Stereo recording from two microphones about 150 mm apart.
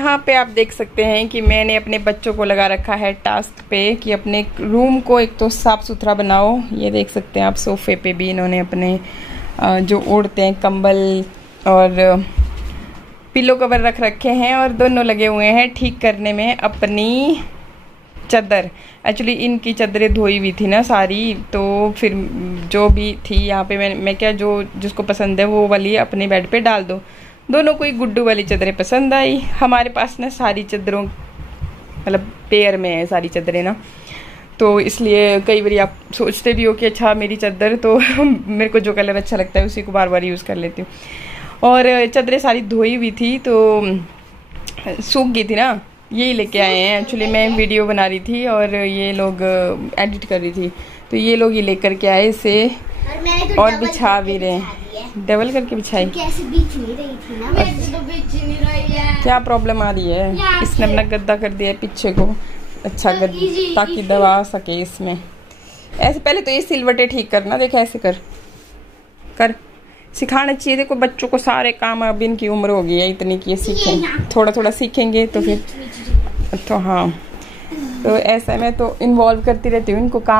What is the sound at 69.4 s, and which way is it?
A woman's voice, 20° left (ahead or behind).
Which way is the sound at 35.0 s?
10° right (ahead or behind).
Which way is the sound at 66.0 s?
20° left (ahead or behind).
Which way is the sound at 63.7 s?
35° left (ahead or behind).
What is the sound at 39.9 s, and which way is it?
Speech, 10° left (ahead or behind).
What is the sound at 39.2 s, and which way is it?
A woman's voice, 20° left (ahead or behind).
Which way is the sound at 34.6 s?
Centre (ahead or behind).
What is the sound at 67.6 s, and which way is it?
A woman's voice, 30° left (ahead or behind).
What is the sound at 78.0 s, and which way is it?
Speech, 20° right (ahead or behind).